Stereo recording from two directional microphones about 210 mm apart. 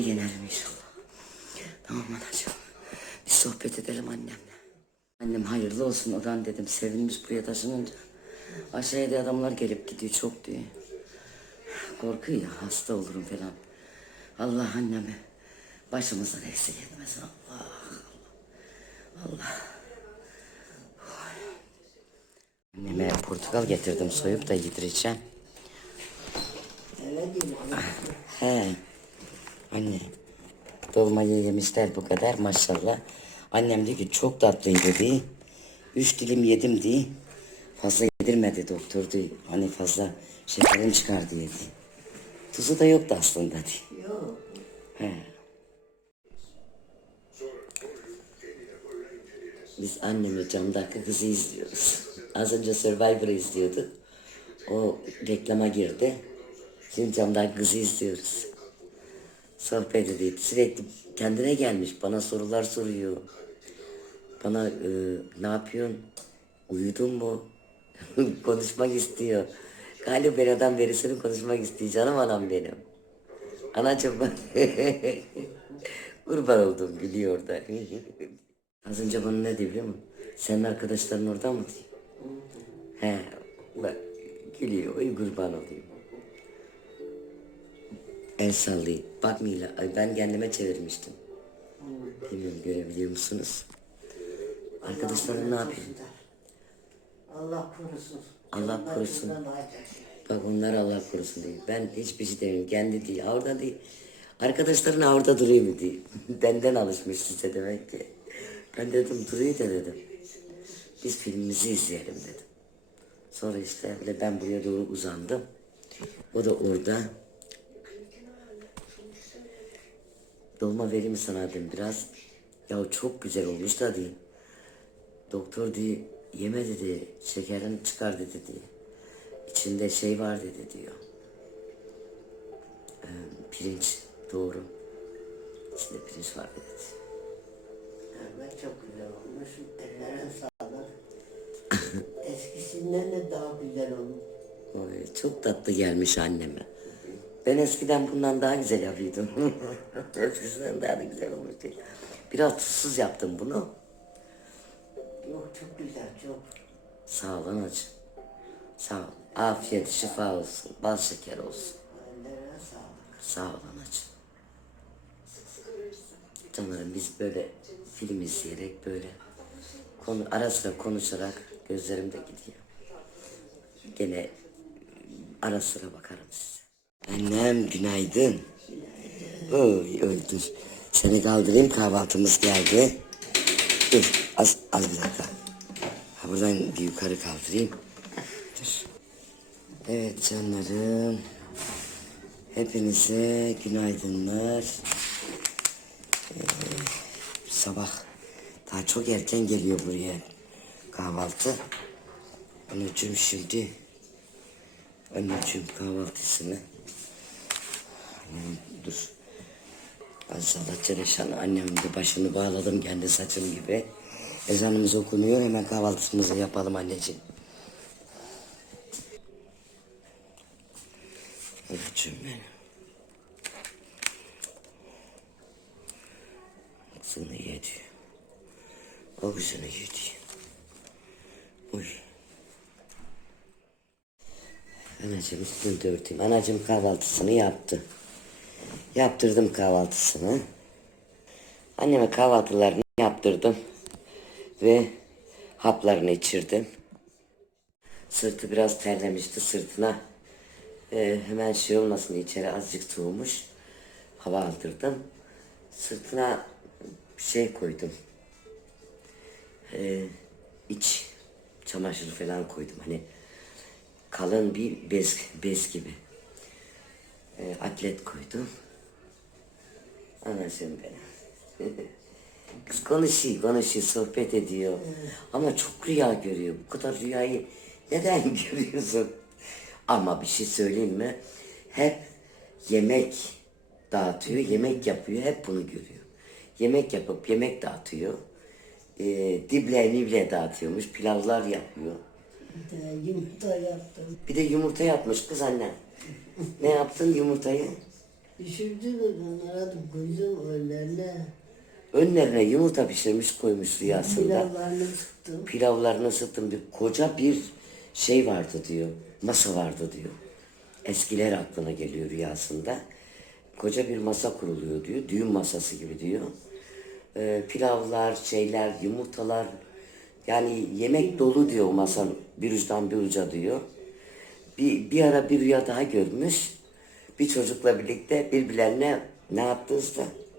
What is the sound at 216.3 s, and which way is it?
Speech, 5° left (ahead or behind).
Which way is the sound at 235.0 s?
40° left (ahead or behind).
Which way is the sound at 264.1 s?
5° left (ahead or behind).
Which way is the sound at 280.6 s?
5° left (ahead or behind).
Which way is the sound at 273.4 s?
5° left (ahead or behind).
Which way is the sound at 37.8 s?
20° left (ahead or behind).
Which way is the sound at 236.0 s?
40° left (ahead or behind).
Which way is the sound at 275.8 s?
5° left (ahead or behind).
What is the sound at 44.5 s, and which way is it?
Music, 10° left (ahead or behind).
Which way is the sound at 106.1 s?
10° left (ahead or behind).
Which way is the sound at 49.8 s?
25° left (ahead or behind).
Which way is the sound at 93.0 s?
50° left (ahead or behind).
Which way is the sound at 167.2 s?
10° left (ahead or behind).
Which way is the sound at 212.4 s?
25° left (ahead or behind).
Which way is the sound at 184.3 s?
15° right (ahead or behind).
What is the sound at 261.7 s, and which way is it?
Speech, 5° left (ahead or behind).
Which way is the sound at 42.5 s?
15° left (ahead or behind).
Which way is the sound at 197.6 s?
25° left (ahead or behind).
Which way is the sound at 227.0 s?
10° left (ahead or behind).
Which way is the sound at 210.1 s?
Centre (ahead or behind).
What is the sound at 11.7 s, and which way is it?
Speech, centre (ahead or behind).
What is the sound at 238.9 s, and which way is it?
Speech, 35° left (ahead or behind).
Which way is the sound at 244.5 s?
10° right (ahead or behind).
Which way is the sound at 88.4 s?
40° left (ahead or behind).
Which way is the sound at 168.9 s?
Centre (ahead or behind).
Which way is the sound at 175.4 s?
10° left (ahead or behind).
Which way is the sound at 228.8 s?
10° left (ahead or behind).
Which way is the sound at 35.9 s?
35° left (ahead or behind).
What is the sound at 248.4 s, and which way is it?
Speech, 5° left (ahead or behind).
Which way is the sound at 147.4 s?
15° left (ahead or behind).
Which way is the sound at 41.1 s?
15° left (ahead or behind).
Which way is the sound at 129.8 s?
10° left (ahead or behind).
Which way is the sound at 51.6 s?
40° left (ahead or behind).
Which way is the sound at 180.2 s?
25° right (ahead or behind).